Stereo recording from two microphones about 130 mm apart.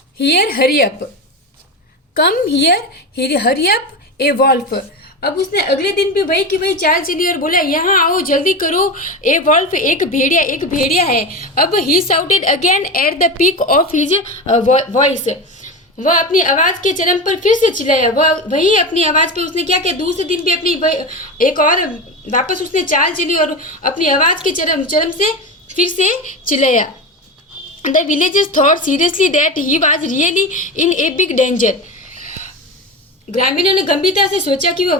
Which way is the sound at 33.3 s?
50° left (ahead or behind).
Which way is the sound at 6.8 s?
90° left.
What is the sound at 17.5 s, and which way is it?
A woman's voice, 85° left.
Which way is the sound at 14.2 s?
65° left (ahead or behind).